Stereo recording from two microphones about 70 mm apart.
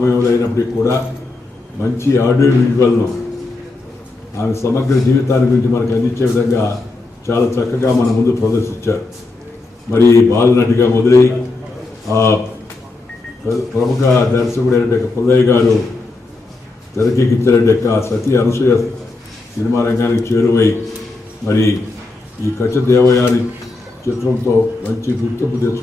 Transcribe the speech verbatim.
అయినప్పటికీ కూడా మంచి ఆడియో విజువల్ను ఆమె సమగ్ర జీవితాన్ని గురించి మనకు అందించే విధంగా చాలా చక్కగా మన ముందు ప్రదర్శించారు. మరి బాలనటిగా మొదలై ప్రముఖ దర్శకుడైన పుల్లయ్య గారు తెరకెక్కించిన సతీ అనసూయ సినిమా రంగానికి చేరువై మరి ఈ కచ్చ దేవయాని చిత్రంతో మంచి గుర్తింపు తెచ్చు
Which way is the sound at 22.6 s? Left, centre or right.
Left.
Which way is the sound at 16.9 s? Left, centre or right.
Left.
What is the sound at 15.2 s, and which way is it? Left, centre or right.
A man's voice, left.